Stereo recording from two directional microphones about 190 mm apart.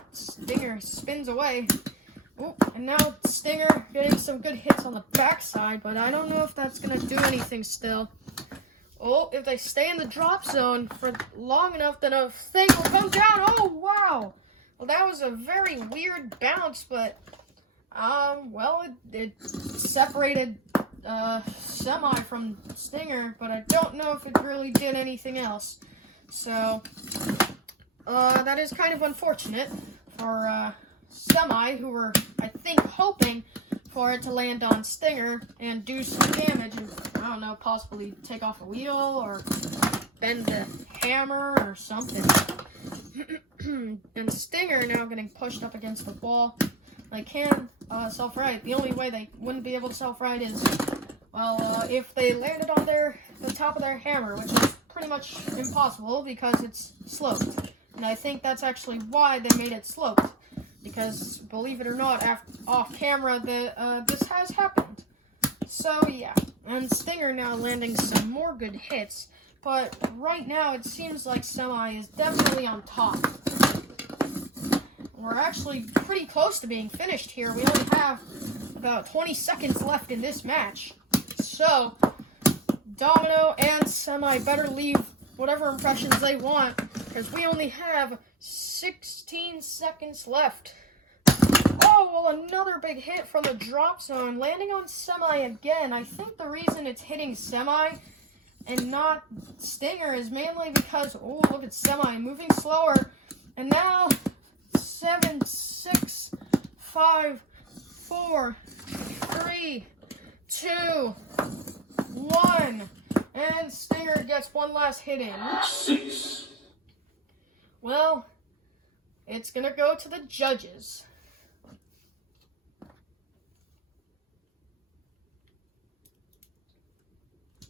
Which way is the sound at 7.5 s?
50° right (ahead or behind).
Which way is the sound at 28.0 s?
45° right (ahead or behind).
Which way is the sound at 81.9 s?
15° right (ahead or behind).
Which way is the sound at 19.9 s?
35° right (ahead or behind).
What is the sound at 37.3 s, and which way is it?
Speech, 45° right (ahead or behind).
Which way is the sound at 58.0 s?
45° right (ahead or behind).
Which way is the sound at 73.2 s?
15° right (ahead or behind).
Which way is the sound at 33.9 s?
40° right (ahead or behind).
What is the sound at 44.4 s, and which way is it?
Speech, 50° right (ahead or behind).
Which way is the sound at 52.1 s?
45° right (ahead or behind).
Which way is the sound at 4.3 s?
35° right (ahead or behind).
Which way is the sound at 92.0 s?
40° right (ahead or behind).